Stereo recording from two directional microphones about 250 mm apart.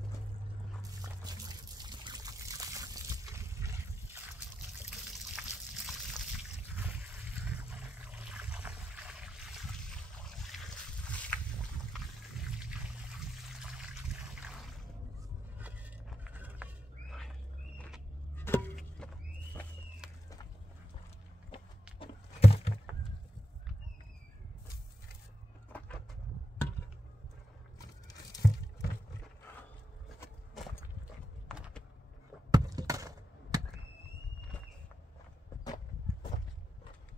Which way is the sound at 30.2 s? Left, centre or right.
Centre.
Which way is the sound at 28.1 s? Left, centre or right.
Centre.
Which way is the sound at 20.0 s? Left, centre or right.
Centre.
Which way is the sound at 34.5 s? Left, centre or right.
Centre.